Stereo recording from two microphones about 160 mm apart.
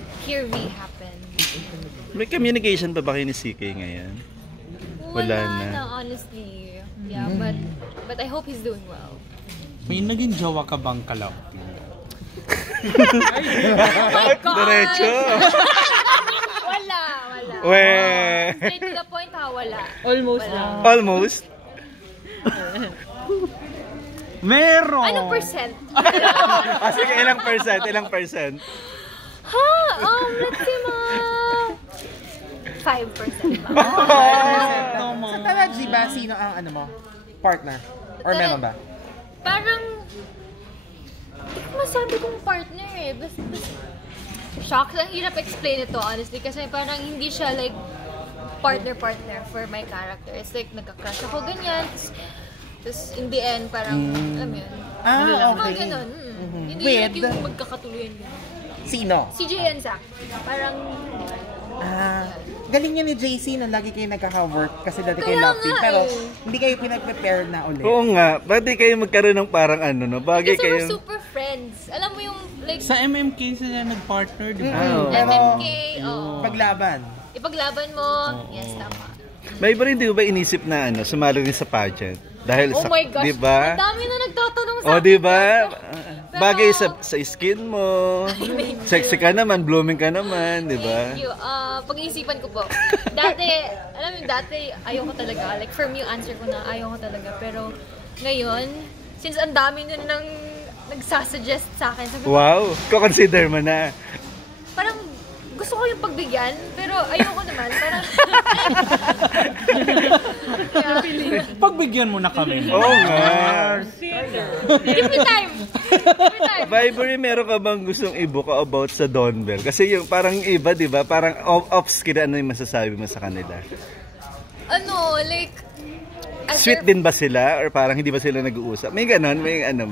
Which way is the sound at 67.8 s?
10° left (ahead or behind).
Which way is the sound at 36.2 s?
90° left.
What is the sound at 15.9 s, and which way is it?
Snicker, 30° right (ahead or behind).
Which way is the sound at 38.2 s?
90° left.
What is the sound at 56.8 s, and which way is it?
A woman's voice, 90° left.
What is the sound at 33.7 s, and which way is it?
Speech, 10° left (ahead or behind).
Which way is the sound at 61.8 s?
90° left.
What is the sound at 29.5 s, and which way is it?
Whimper, 10° left (ahead or behind).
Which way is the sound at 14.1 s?
5° left (ahead or behind).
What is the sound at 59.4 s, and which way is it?
A woman's voice, 10° left (ahead or behind).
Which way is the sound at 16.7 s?
5° left (ahead or behind).